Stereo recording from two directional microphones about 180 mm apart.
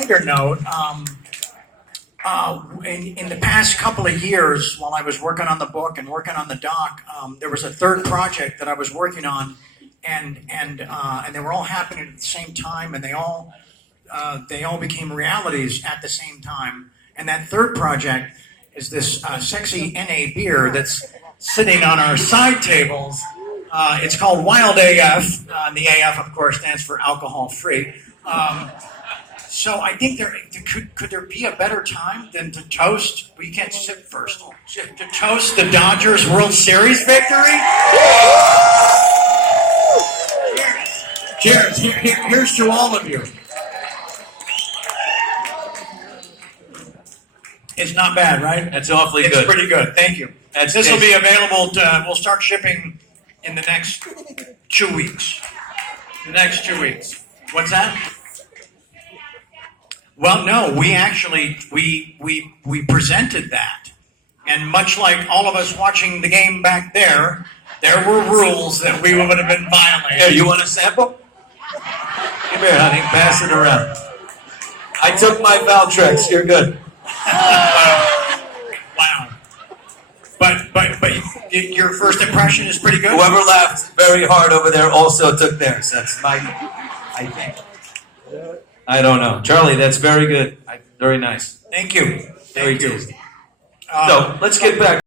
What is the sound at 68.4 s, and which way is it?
A man's voice, 55° left (ahead or behind).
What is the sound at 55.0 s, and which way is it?
Speech, 55° left (ahead or behind).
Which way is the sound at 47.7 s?
50° left (ahead or behind).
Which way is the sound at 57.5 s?
55° left (ahead or behind).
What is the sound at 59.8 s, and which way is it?
A man's voice, 55° left (ahead or behind).